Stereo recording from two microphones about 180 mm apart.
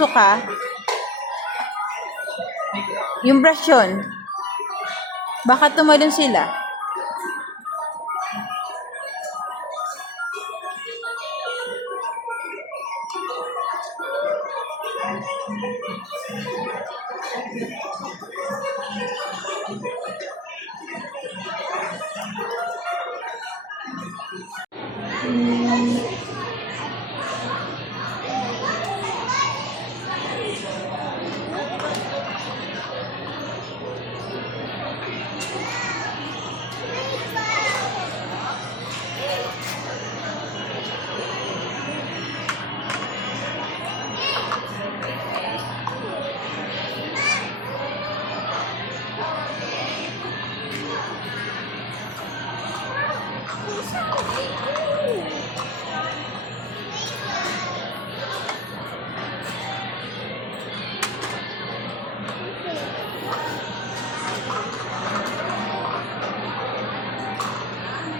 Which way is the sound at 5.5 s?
25° left (ahead or behind).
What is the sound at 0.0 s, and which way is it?
A woman's voice, 25° left (ahead or behind).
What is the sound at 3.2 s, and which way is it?
A woman's voice, 20° left (ahead or behind).